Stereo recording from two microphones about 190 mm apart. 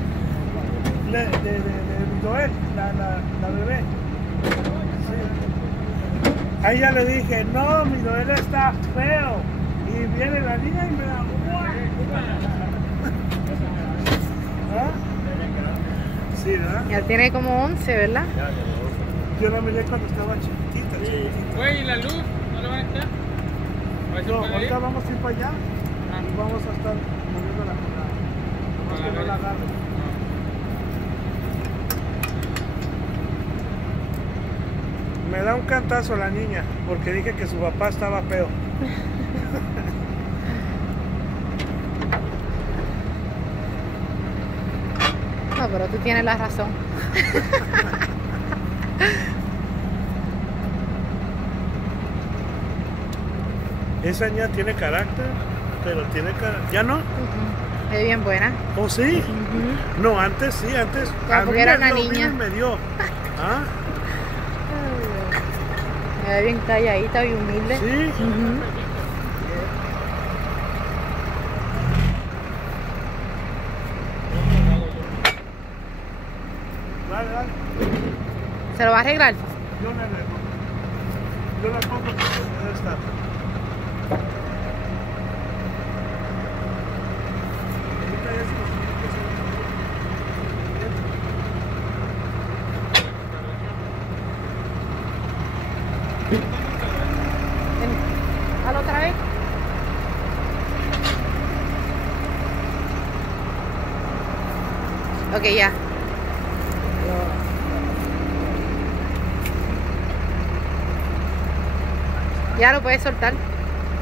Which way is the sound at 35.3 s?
Centre (ahead or behind).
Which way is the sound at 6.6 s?
15° left (ahead or behind).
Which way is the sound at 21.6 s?
5° right (ahead or behind).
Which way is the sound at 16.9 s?
5° right (ahead or behind).